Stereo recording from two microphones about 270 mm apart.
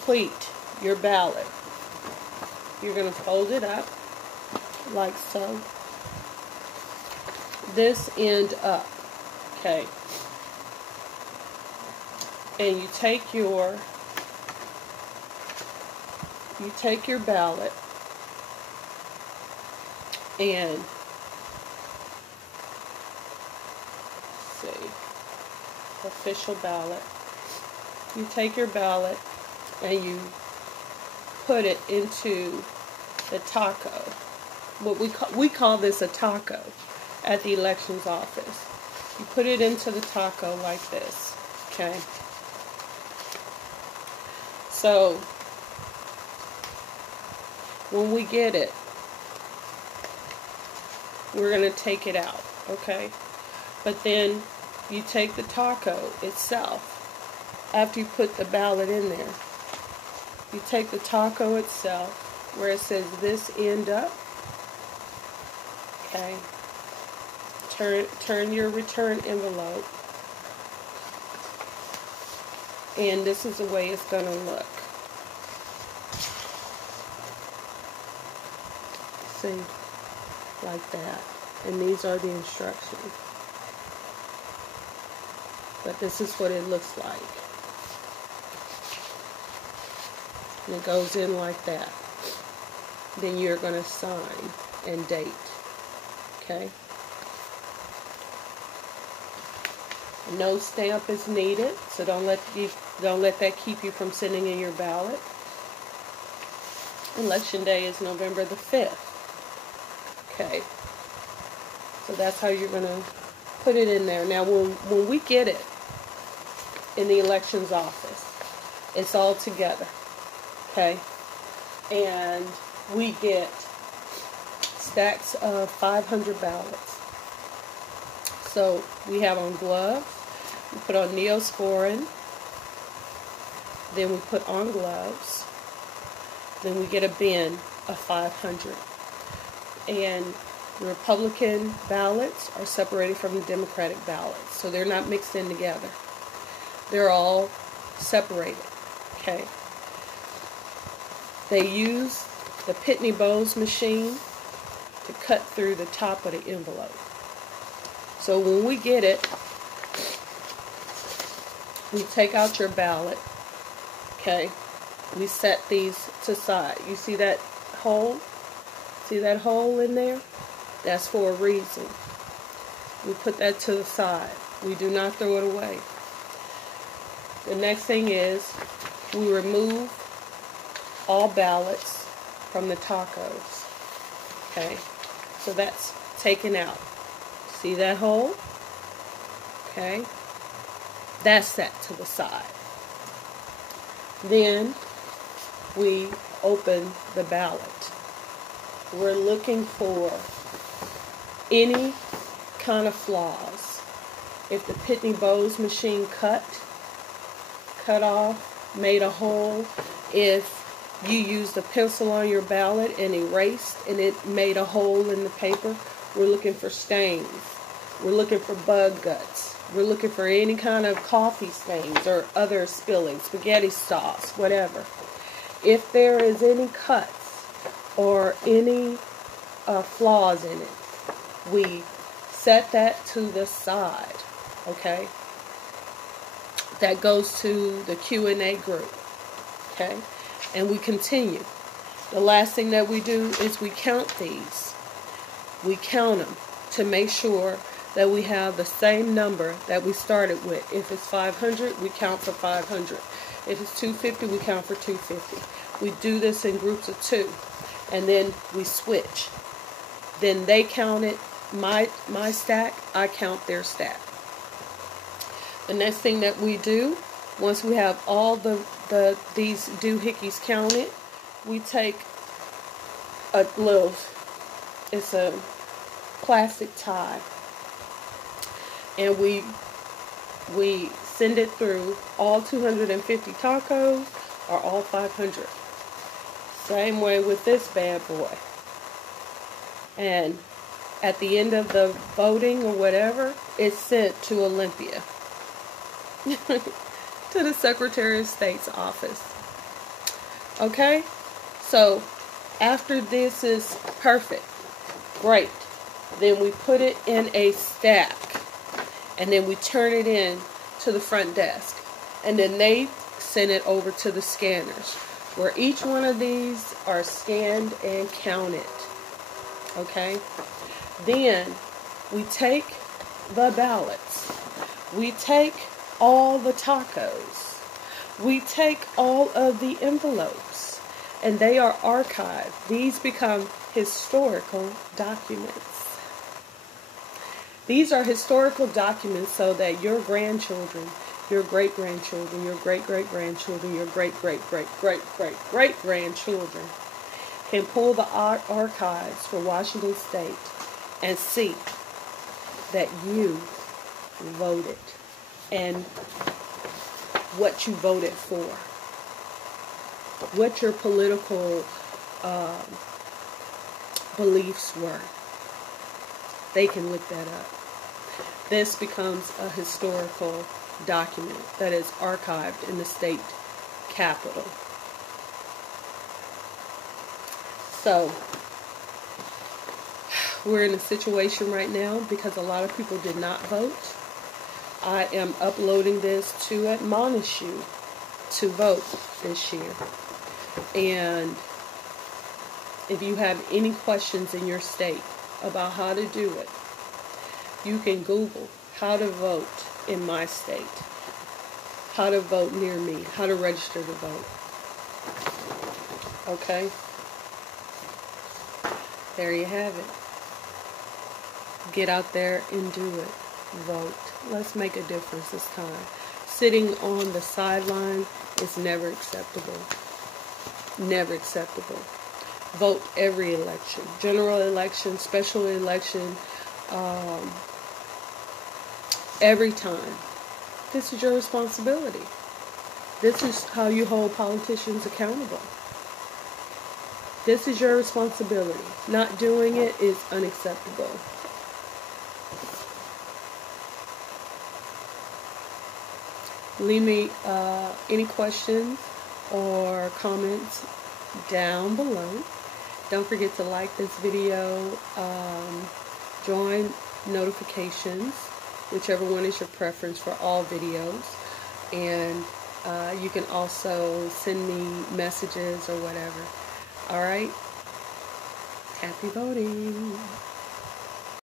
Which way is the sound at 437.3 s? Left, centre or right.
Centre.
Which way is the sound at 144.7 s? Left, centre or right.
Centre.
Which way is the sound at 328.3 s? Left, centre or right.
Left.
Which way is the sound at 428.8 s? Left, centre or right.
Centre.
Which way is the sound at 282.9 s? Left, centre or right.
Centre.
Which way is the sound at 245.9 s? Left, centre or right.
Centre.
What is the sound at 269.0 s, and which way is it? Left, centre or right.
Speech, centre.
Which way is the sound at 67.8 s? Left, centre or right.
Centre.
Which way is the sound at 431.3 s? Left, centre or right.
Centre.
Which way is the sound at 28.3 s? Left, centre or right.
Centre.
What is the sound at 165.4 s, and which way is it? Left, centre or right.
Speech, centre.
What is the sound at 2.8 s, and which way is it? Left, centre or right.
Speech, centre.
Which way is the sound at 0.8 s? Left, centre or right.
Centre.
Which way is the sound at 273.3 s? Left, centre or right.
Centre.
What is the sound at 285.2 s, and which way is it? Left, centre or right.
Speech, centre.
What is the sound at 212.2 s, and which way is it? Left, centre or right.
Speech, centre.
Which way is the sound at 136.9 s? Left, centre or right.
Centre.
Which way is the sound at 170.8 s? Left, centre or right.
Centre.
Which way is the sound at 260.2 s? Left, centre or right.
Centre.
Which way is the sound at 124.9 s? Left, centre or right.
Centre.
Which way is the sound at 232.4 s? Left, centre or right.
Centre.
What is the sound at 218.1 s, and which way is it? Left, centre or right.
Speech, centre.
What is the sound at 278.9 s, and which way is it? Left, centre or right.
Speech, centre.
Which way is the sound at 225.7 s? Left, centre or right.
Centre.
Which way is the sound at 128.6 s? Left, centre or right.
Centre.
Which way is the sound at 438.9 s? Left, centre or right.
Centre.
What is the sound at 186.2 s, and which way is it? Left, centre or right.
Speech, centre.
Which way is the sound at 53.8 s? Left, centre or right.
Centre.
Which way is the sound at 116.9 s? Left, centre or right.
Centre.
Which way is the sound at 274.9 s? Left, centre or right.
Centre.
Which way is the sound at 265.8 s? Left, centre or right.
Left.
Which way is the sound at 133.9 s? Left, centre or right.
Centre.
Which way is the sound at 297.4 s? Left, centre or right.
Centre.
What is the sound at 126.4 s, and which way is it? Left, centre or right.
Speech, centre.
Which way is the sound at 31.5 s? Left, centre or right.
Centre.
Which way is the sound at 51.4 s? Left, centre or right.
Centre.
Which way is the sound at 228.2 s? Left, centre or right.
Centre.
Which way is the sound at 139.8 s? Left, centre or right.
Centre.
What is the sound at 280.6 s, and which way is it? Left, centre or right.
Speech, centre.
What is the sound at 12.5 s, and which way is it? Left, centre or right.
Speech, centre.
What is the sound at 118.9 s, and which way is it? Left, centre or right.
Speech, centre.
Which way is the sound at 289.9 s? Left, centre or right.
Centre.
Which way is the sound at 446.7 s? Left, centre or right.
Centre.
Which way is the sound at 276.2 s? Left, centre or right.
Centre.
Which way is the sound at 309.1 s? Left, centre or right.
Centre.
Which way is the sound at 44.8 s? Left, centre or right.
Centre.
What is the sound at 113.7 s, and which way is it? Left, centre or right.
Speech, centre.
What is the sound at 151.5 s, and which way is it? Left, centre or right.
Speech, centre.